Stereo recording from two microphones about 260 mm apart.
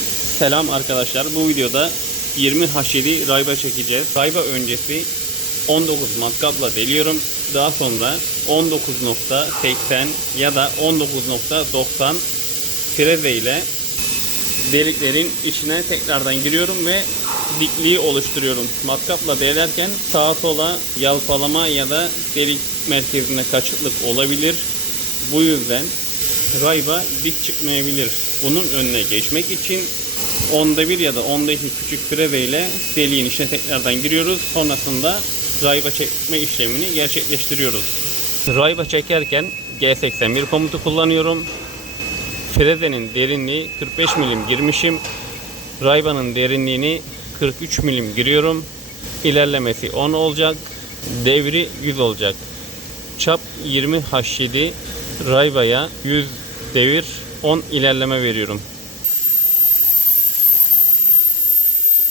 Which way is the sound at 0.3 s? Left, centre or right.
Right.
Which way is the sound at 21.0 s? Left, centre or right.
Right.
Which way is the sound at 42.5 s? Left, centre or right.
Right.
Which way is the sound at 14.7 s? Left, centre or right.
Centre.